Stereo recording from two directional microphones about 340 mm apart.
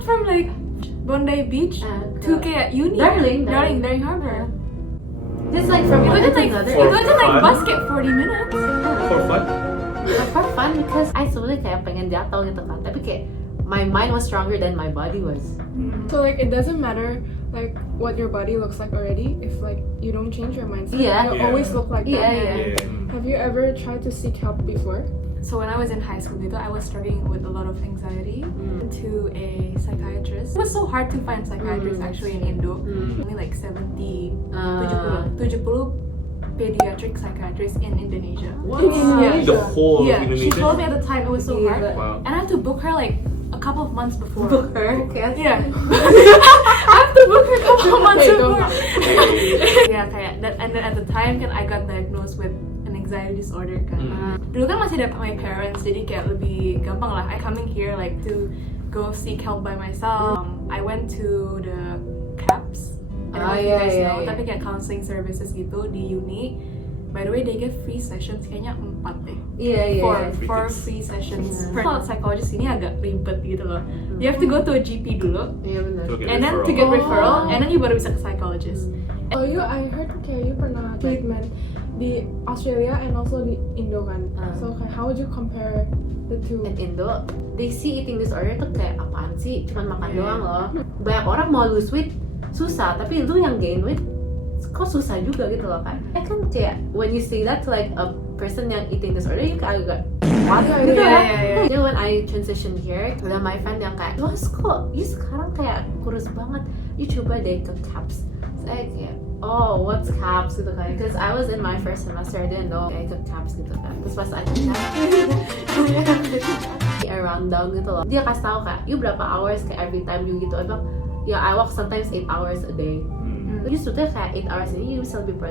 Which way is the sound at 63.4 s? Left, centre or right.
Centre.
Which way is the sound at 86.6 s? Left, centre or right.
Centre.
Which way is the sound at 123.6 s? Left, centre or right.
Centre.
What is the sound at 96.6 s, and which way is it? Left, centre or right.
A woman's voice, centre.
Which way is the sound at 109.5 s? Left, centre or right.
Centre.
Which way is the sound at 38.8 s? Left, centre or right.
Centre.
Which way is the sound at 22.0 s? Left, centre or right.
Centre.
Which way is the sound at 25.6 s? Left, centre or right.
Centre.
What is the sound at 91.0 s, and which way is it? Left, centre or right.
A woman's voice, centre.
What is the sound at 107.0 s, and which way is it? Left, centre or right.
A woman's voice, centre.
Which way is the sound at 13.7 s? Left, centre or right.
Centre.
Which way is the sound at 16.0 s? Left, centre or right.
Centre.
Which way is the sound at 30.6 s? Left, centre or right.
Centre.